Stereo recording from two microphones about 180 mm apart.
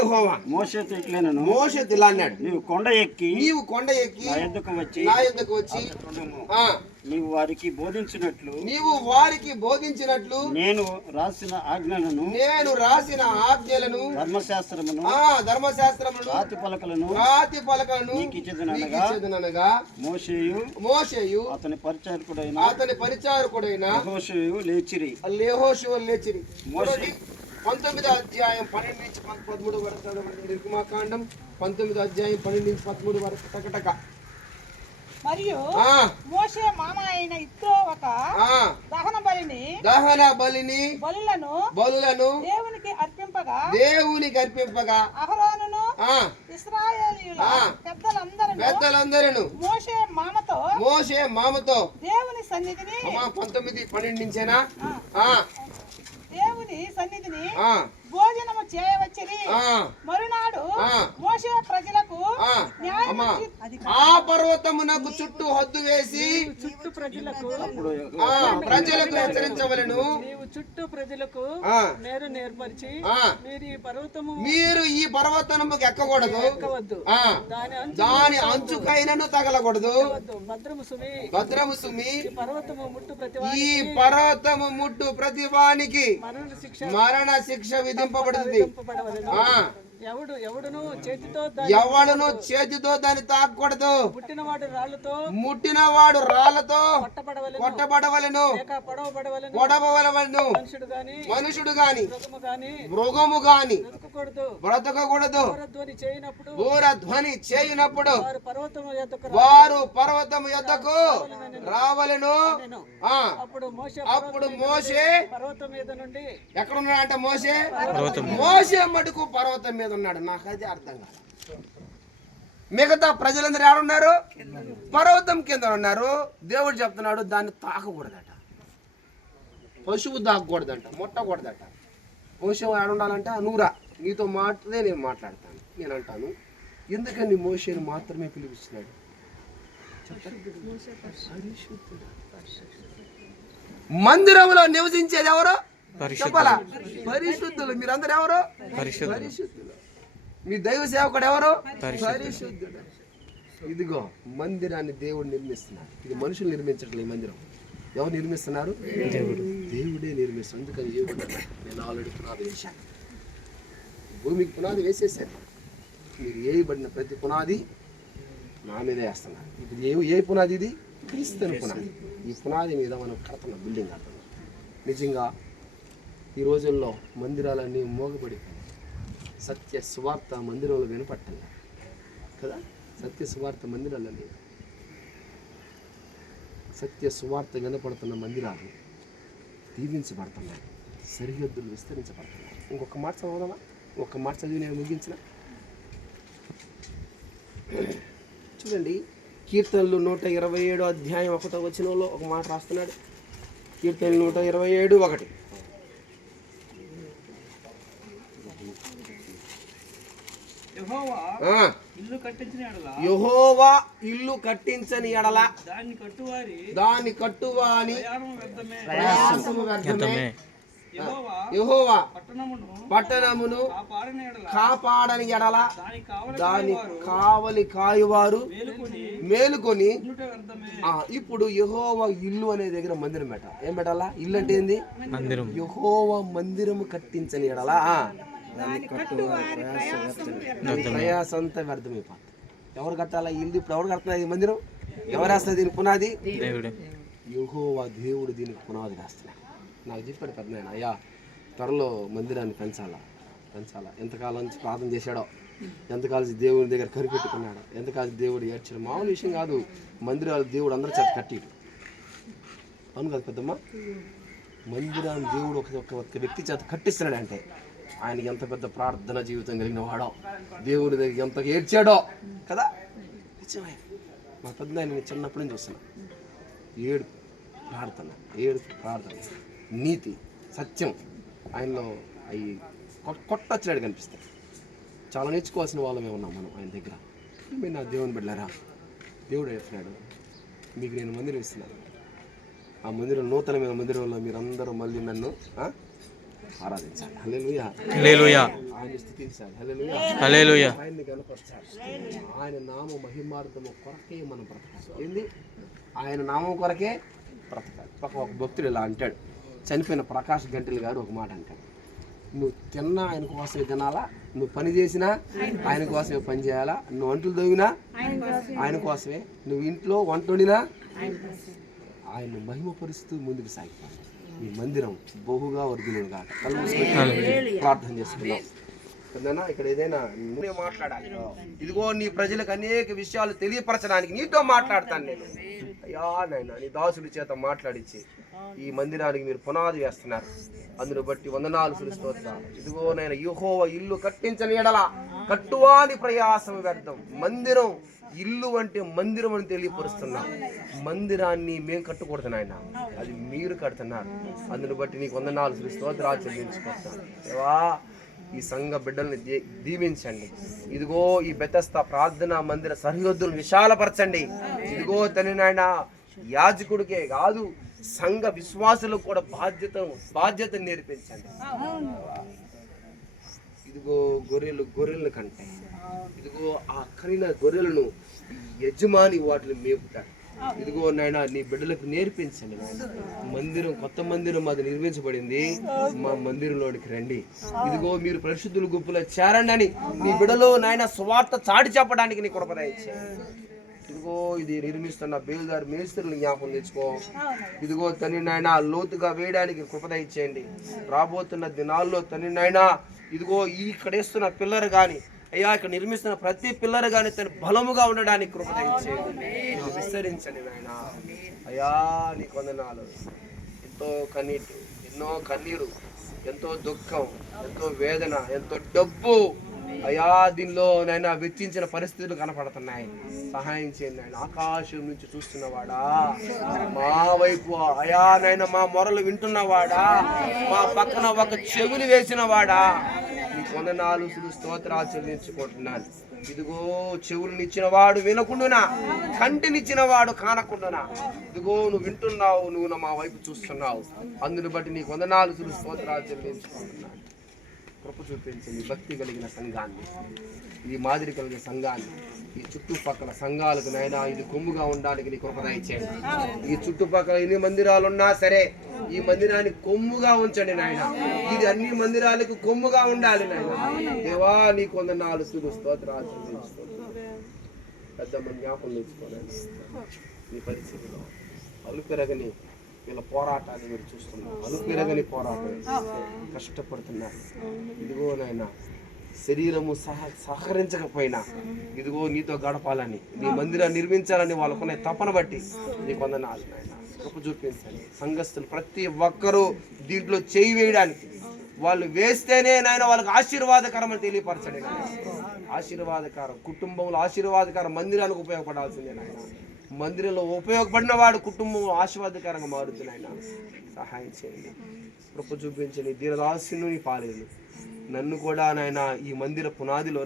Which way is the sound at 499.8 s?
15° left (ahead or behind).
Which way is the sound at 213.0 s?
45° left (ahead or behind).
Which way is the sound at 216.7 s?
40° left (ahead or behind).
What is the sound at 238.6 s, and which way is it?
Speech, 90° right.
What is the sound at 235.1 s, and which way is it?
A man's voice, 5° left (ahead or behind).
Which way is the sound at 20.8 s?
25° left (ahead or behind).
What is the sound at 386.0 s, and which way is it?
A man's voice, 45° left (ahead or behind).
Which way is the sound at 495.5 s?
15° left (ahead or behind).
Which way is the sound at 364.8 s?
10° right (ahead or behind).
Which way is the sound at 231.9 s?
30° left (ahead or behind).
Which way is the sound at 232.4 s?
10° left (ahead or behind).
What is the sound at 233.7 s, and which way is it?
A man's voice, 10° right (ahead or behind).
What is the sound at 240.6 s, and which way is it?
A man's voice, 5° left (ahead or behind).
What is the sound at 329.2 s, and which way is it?
Speech, 35° left (ahead or behind).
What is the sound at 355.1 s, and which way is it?
A man's voice, 10° right (ahead or behind).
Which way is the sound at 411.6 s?
10° left (ahead or behind).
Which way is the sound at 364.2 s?
80° right.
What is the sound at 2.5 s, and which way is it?
Speech, centre (ahead or behind).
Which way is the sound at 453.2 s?
35° left (ahead or behind).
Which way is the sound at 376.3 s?
60° left (ahead or behind).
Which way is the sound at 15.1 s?
25° left (ahead or behind).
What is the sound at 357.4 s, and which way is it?
A man's voice, 15° right (ahead or behind).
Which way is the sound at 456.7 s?
65° left (ahead or behind).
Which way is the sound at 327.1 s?
90° right.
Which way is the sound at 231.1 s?
45° left (ahead or behind).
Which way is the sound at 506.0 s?
15° left (ahead or behind).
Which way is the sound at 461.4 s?
65° left (ahead or behind).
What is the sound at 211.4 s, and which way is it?
A man's voice, 50° left (ahead or behind).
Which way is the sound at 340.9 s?
10° right (ahead or behind).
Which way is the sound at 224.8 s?
45° left (ahead or behind).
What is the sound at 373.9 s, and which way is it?
A man's voice, 40° left (ahead or behind).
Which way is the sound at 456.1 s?
25° left (ahead or behind).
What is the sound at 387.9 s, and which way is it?
A man's voice, 45° left (ahead or behind).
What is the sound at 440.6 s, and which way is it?
A man's voice, 5° left (ahead or behind).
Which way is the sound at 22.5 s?
30° left (ahead or behind).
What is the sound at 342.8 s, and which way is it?
A man's voice, 15° right (ahead or behind).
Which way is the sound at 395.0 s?
10° left (ahead or behind).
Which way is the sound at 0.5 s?
10° left (ahead or behind).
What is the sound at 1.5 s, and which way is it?
Speech, 35° left (ahead or behind).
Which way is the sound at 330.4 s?
5° right (ahead or behind).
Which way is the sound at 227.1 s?
35° left (ahead or behind).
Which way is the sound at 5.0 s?
25° left (ahead or behind).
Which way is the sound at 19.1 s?
25° left (ahead or behind).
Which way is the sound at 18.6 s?
Centre (ahead or behind).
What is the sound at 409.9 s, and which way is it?
Speech, 10° left (ahead or behind).